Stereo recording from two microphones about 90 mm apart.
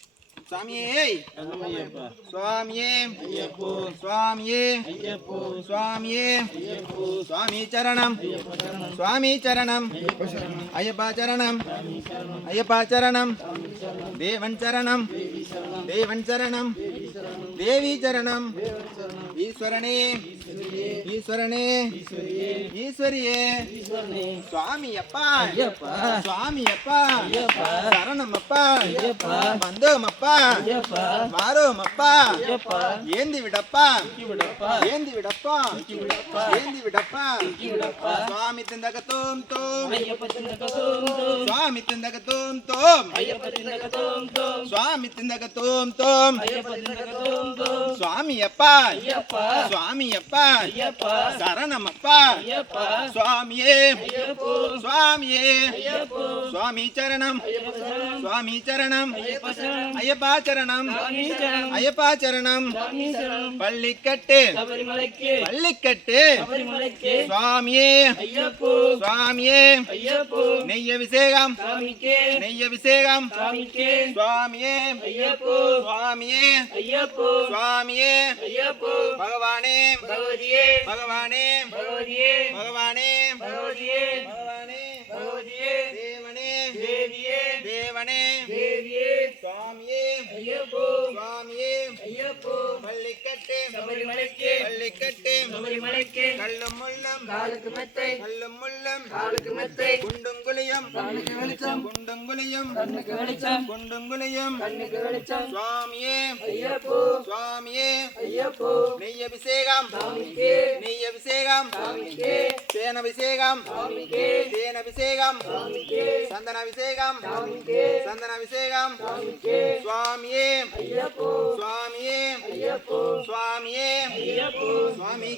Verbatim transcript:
சுவாமியே ஐயப்போ சுவாமியே ஐயப்போ சுவாமியே ஐயப்போ சுவாமியே ஐயப்போ சுவாமி சரணம் சுவாமி சரணம் ஐயப்பா சரணம் ஐயப்பா சரணம் தேவன் சரணம் தேவன் சரணம் தேவி சரணம் ஈஸ்வரனே ஈஸ்வரனே ஈஸ்வரியே சுவாமி அப்பா சுவாமி அப்பா சரணம் அப்பா வந்தோம் அப்பா வாரோம் அப்பா ஏந்தி விடப்பா ஏந்தி விடப்பா ஏந்தி விடப்பா சுவாமி தந்தக தோம் தோம் சுவாமி தந்தக தோம் தோம் சுவாமி தந்தக தோம் தோம் சுவாமி அப்பா சுவாமி அப்பா சரணம் அப்பா சுவாமியே சுவாமியே சுவாமி சரணம் சுவாமி சரணம் ஐயப்பா சரணம் ஐயப்பா சரணம் பள்ளிக்கட்டு பள்ளிக்கட்டு சுவாமியே சுவாமியே நெய் அபிஷேகம் நெய் அபிஷேகம் சுவாமியே சுவாமியே சுவாமியே பகவானே பகவதியே பகவானே பகவதியே பகவானே பகவதியே பகவானே பகவதியே தேவனே தேவியே தேவனே தேவியே சுவாமியே ஐயப்போ சுவாமியே ஐயப்போ பள்ளிக்கட்டு சபரிமலைக்கு பள்ளிக்கட்டு சபரிமலைக்கு கல்லும் முள்ளும் காலுக்கு மெத்தை கல்லும் முள்ளும் காலுக்கு மெத்தை குண்டும் குளியும் கண்ணுக்கு வெளிச்சம் குண்டும் குளியும் கண்ணுக்கு வெளிச்சம் குண்டும் குளியும் கண்ணுக்கு வெளிச்சம் சுவாமியே ஐயப்போ சுவாமியே ஐயப்போ நெய் அபிஷேகம் சுவாமிக்கே நெய் அபிஷேகம் சுவாமிக்கே தேன் அபிஷேகம் சுவாமிக்கே தேன் அபிஷேகம் சுவாமிக்கே சந்தன அபிஷேகம் சுவாமிக்கே சந்தன அபிஷேகம் சுவாமிக்கே சுவாமியே ஐயப்போ சுவாமியே ஐயப்போ சுவாமியே ஐயப்போ சுவாமி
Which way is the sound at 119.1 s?
20° right (ahead or behind).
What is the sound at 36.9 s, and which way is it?
Speech, 25° right (ahead or behind).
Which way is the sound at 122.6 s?
15° right (ahead or behind).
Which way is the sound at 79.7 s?
45° left (ahead or behind).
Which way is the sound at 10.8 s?
35° left (ahead or behind).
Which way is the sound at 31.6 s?
Centre (ahead or behind).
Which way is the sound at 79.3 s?
15° left (ahead or behind).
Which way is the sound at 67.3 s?
10° left (ahead or behind).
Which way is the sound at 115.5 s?
25° right (ahead or behind).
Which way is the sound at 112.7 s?
25° left (ahead or behind).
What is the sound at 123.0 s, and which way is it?
Male singing, 5° right (ahead or behind).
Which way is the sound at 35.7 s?
Centre (ahead or behind).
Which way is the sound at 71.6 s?
35° right (ahead or behind).